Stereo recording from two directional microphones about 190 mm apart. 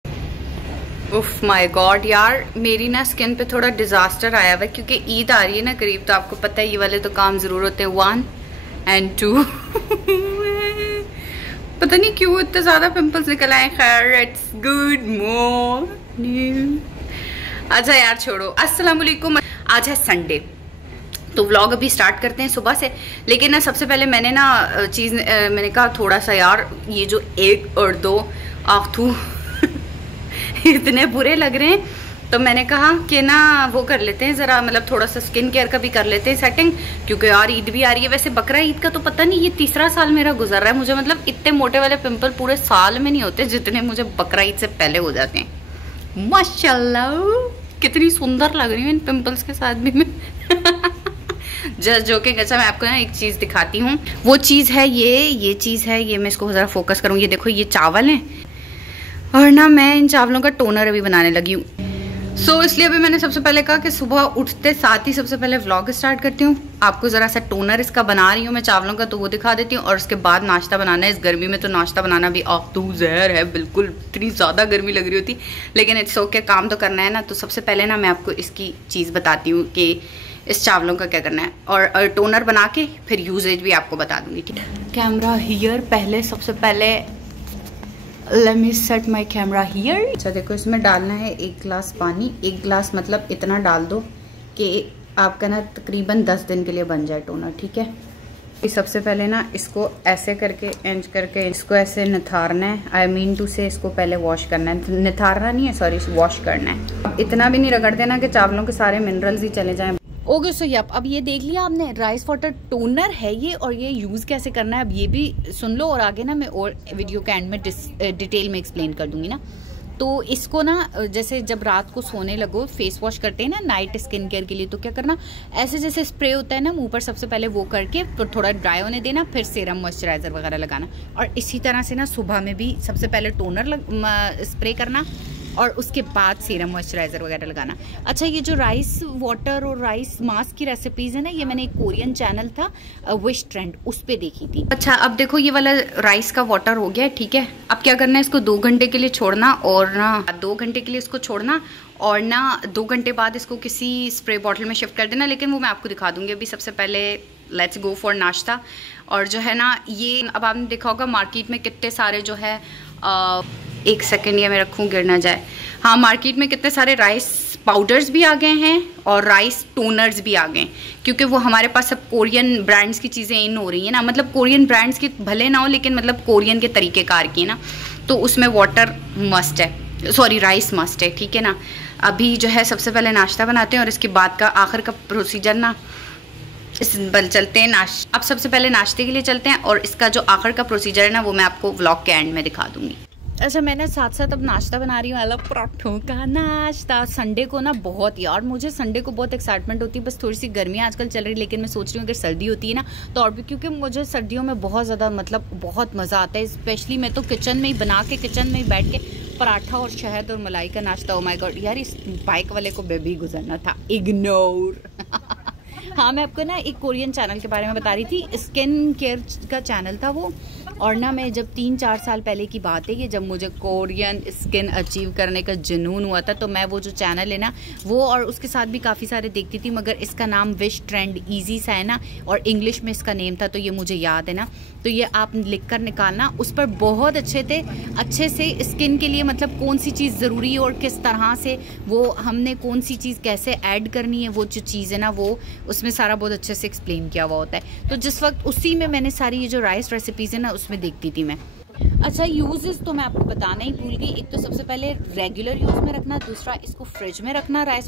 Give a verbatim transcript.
उफ my God यार, मेरी ना स्किन पे थोड़ा डिजास्टर आया हुआ क्योंकि ईद आ रही है ना करीब, तो आपको पता है ये वाले तो काम जरूर होते हैं। वन एंड टू पता नहीं क्यों इतने ज्यादा पिंपल्स निकल आए। खैर इट्स गुड मॉर्निंग। अच्छा यार छोड़ो, अस्सलाम वालेकुम। आज है संडे तो व्लॉग अभी स्टार्ट करते हैं सुबह से। लेकिन ना सबसे पहले मैंने ना चीज़ मैंने कहा थोड़ा सा यार ये जो एक और दो आखू इतने बुरे लग रहे हैं, तो मैंने कहा कि ना वो कर लेते हैं ज़रा, मतलब थोड़ा सा स्किन केयर का भी कर लेते हैं सेटिंग, क्योंकि यार ईद भी आ रही है। वैसे बकरा ईद का तो पता नहीं, ये तीसरा साल मेरा गुजर रहा है। मुझे मतलब इतने मोटे वाले पिंपल पूरे साल में नहीं होते जितने मुझे बकरा ईद से पहले हो जाते हैं। माशाल्लाह कितनी सुंदर लग रही हूँ इन पिंपल्स के साथ भी मैं। Just joking. अच्छा मैं आपको ना एक चीज़ दिखाती हूँ, वो चीज़ है ये ये चीज़ है ये, मैं इसको ज़रा फोकस करूँ। ये देखो ये चावल हैं और ना मैं इन चावलों का टोनर अभी बनाने लगी हूँ। सो so, इसलिए अभी मैंने सबसे पहले कहा कि सुबह उठते साथ ही सबसे पहले व्लॉग स्टार्ट करती हूँ। आपको ज़रा सा टोनर इसका बना रही हूँ मैं चावलों का, तो वो दिखा देती हूँ। और उसके बाद नाश्ता बनाना है। इस गर्मी में तो नाश्ता बनाना भी ऑफ टू जहर है, बिल्कुल इतनी ज़्यादा गर्मी लग रही होती, लेकिन इट्स ओके, काम तो करना है ना। तो सबसे पहले ना मैं आपको इसकी चीज़ बताती हूँ कि इस चावलों का क्या करना है, और, और टोनर बना के फिर यूजेज भी आपको बता दूँगी। ठीक है, कैमरा हियर। पहले सबसे पहले let me set my camera here. अच्छा देखो, इसमें डालना है एक गिलास पानी। एक गिलास मतलब इतना डाल दो कि आपका ना तकरीबन दस दिन के लिए बन जाए टोनर। ठीक है, सबसे पहले ना इसको ऐसे करके इंच करके इसको ऐसे निथारना है। आई मीन टू से इसको पहले वॉश करना है, निथारना नहीं है सॉरी, वॉश करना है। इतना भी नहीं रगड़ देना कि चावलों के सारे मिनरल्स ही चले जाएं। ओके सो यप, अब ये देख लिया आपने, राइस वाटर टोनर है ये, और ये यूज़ कैसे करना है अब ये भी सुन लो, और आगे ना मैं और वीडियो के एंड में डिटेल में एक्सप्लेन कर दूंगी ना। तो इसको ना जैसे जब रात को सोने लगो फेस वॉश करते हैं ना नाइट स्किन केयर के लिए, तो क्या करना, ऐसे जैसे स्प्रे होता है ना मुंह पर, सबसे पहले वो करके तो थोड़ा ड्राई होने देना, फिर सीरम मॉइस्चराइजर वगैरह लगाना। और इसी तरह से ना सुबह में भी सबसे पहले टोनर स्प्रे करना और उसके बाद सीरम मॉइस्चराइजर वगैरह लगाना। अच्छा ये जो राइस वाटर और राइस मास्क की रेसिपीज है ना, ये मैंने एक कोरियन चैनल था विश ट्रेंड, उस पे देखी थी। अच्छा अब देखो ये वाला राइस का वाटर हो गया। ठीक है, अब क्या करना है, इसको दो घंटे के लिए छोड़ना, और ना दो घंटे के लिए इसको छोड़ना और ना दो घंटे बाद इसको किसी स्प्रे बॉटल में शिफ्ट कर देना। लेकिन वो मैं आपको दिखा दूंगी। अभी सबसे पहले लेट्स गो फॉर नाश्ता। और जो है ना ये अब आपने देखा होगा मार्केट में कितने सारे जो है आ, एक सेकेंड ये मैं रखूँ गिर ना जाए। हाँ, मार्केट में कितने सारे राइस पाउडर्स भी आ गए हैं और राइस टोनर्स भी आ गए, क्योंकि वो हमारे पास सब कोरियन ब्रांड्स की चीज़ें इन हो रही हैं ना। मतलब कोरियन ब्रांड्स की भले ना हो, लेकिन मतलब कोरियन के तरीक़ेकार की ना, तो उसमें वाटर मस्ट है, सॉरी राइस मस्ट है। ठीक है ना, अभी जो है सबसे पहले नाश्ता बनाते हैं और इसके बाद का आखिर का प्रोसीजर ना इस बल चलते हैं नाश अब सबसे पहले नाश्ते के लिए चलते हैं, और इसका जो आखिर का प्रोसीजर है ना वो मैं आपको व्लॉग के एंड में दिखा दूंगी। अच्छा मैं ना साथ साथ अब नाश्ता बना रही हूँ, अलग पराठों का नाश्ता। संडे को ना बहुत यार मुझे संडे को बहुत एक्साइटमेंट होती है, बस थोड़ी सी गर्मी आजकल चल रही है, लेकिन मैं सोच रही हूँ अगर सर्दी होती है ना तो और भी, क्योंकि मुझे सर्दियों में बहुत ज़्यादा मतलब बहुत मज़ा आता है। स्पेशली मैं तो किचन में ही बना के किचन में ही बैठ के पराठा और शहद और मलाई का नाश्ता। ओ माय गॉड यार, इस बाइक वाले को बेबी गुजरना था, इग्नोर। हाँ मैं आपको ना एक कोरियन चैनल के बारे में बता रही थी, स्किन केयर का चैनल था वो। और ना मैं जब तीन चार साल पहले की बात है कि जब मुझे कोरियन स्किन अचीव करने का जुनून हुआ था, तो मैं वो जो चैनल है ना वो और उसके साथ भी काफ़ी सारे देखती थी, मगर इसका नाम विश ट्रेंड ईजी सा है ना, और इंग्लिश में इसका नेम था, तो ये मुझे याद है ना, तो ये आप लिख कर निकालना। उस पर बहुत अच्छे थे, अच्छे से स्किन के लिए मतलब कौन सी चीज़ ज़रूरी है और किस तरह से वो हमने कौन सी चीज़ कैसे ऐड करनी है, वो जो चीज़ है ना वो उसमें सारा बहुत अच्छे से एक्सप्लेन किया हुआ होता है। तो जिस वक्त उसी में मैंने सारी ये जो राइस रेसिपीज़ है ना उसमें देखती थी मैं। अच्छा यूजेस तो मैं आपको बताना ही भूल गई। एक तो सबसे पहले रेगुलर यूज में रखना, दूसरा इसको फ्रिज में रखना राइस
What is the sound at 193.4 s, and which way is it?
Speech, 40° right (ahead or behind).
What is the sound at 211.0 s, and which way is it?
A woman's voice, 40° right (ahead or behind).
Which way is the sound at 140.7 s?
40° right (ahead or behind).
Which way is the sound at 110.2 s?
25° right (ahead or behind).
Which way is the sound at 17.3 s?
15° left (ahead or behind).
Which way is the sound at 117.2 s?
35° right (ahead or behind).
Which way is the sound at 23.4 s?
15° left (ahead or behind).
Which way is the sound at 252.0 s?
30° right (ahead or behind).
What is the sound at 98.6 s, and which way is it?
A woman's voice, 10° left (ahead or behind).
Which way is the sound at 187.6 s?
15° left (ahead or behind).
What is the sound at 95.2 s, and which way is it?
A woman's voice, 25° left (ahead or behind).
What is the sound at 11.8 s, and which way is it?
A woman's voice, 15° left (ahead or behind).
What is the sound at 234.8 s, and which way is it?
A woman's voice, 40° right (ahead or behind).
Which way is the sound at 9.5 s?
15° left (ahead or behind).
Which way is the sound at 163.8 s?
15° left (ahead or behind).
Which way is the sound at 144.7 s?
15° left (ahead or behind).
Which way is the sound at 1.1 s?
10° left (ahead or behind).